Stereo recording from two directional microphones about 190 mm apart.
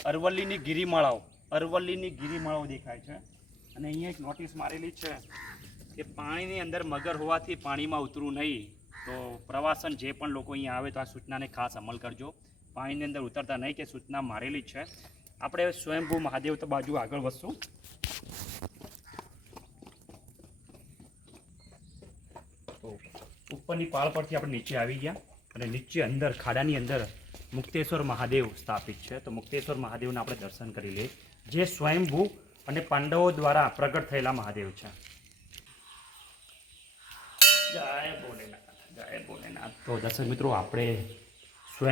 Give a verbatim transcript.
અરવલ્લીની ગિરિમાળાઓ અરવલ્લીની ગિરિમાળાઓ દેખાય છે અને અહીંયા એક નોટિસ મારેલી છે કે પાણીની અંદર મગર હોવાથી પાણીમાં ઉતરવું નહીં. તો પ્રવાસન જે પણ લોકો અહીંયા આવે તો આ સૂચનાને ખાસ અમલ કરજો. પાણીની અંદર ઉતરતા નહીં કે સૂચના મારેલી છે. આપણે સ્વયંભૂ મહાદેવ તો બાજુ આગળ વધશું. તો ઉપરની પાળ પરથી આપણે નીચે આવી ગયા અને નીચે અંદર ખાડાની અંદર મુક્તેશ્વર મહાદેવ સ્થાપિત છે. તો મુક્તેશ્વર મહાદેવના આપણે દર્શન કરી લઈએ, જે સ્વયંભૂ અને પાંડવો દ્વારા પ્રગટ થયેલા મહાદેવ છે. જય ભોલેનાથ, જય ભોલેનાથ. તો દર્શક મિત્રો, આપણે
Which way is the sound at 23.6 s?
15° left (ahead or behind).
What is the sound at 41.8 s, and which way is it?
Speech, 15° left (ahead or behind).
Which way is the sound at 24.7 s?
Centre (ahead or behind).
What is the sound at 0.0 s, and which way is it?
A man's voice, centre (ahead or behind).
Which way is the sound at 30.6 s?
20° left (ahead or behind).